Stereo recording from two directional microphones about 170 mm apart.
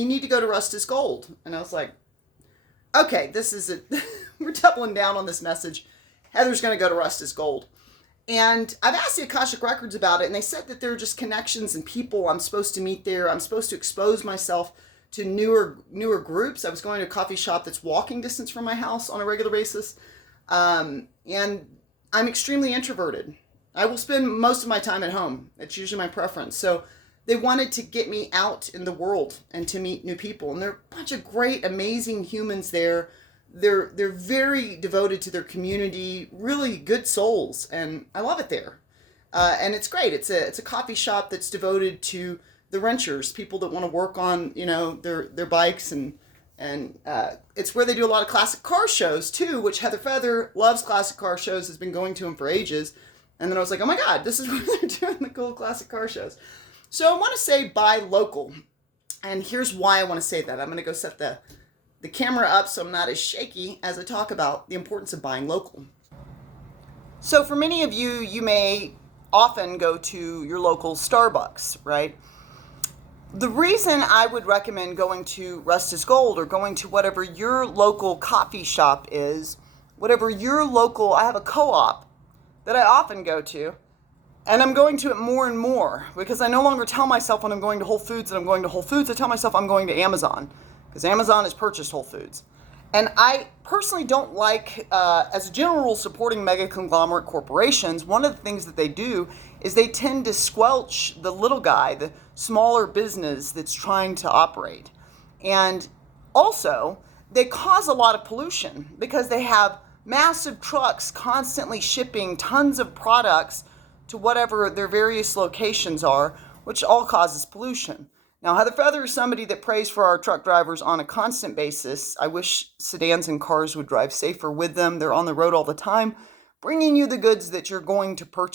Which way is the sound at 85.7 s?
15° left (ahead or behind).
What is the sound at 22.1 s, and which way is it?
Speech, 20° left (ahead or behind).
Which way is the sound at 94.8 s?
10° left (ahead or behind).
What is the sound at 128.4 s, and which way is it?
A woman's voice, 15° left (ahead or behind).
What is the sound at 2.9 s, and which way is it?
A woman's voice, 20° left (ahead or behind).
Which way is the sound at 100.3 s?
15° left (ahead or behind).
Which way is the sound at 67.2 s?
15° left (ahead or behind).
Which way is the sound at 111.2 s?
35° left (ahead or behind).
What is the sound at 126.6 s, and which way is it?
Speech, 50° left (ahead or behind).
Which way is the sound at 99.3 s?
40° right (ahead or behind).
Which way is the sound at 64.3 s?
20° left (ahead or behind).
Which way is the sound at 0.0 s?
20° left (ahead or behind).